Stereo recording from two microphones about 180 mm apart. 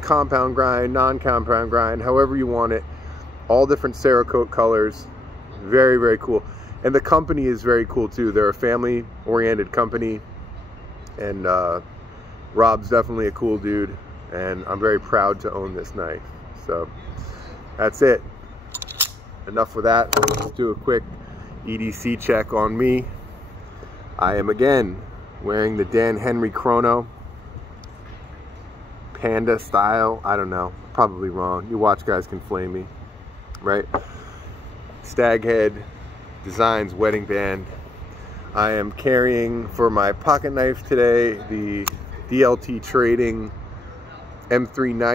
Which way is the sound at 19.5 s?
20° right (ahead or behind).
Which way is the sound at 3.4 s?
5° right (ahead or behind).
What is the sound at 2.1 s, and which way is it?
Speech, 20° right (ahead or behind).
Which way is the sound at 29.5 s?
30° right (ahead or behind).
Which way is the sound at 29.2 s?
10° right (ahead or behind).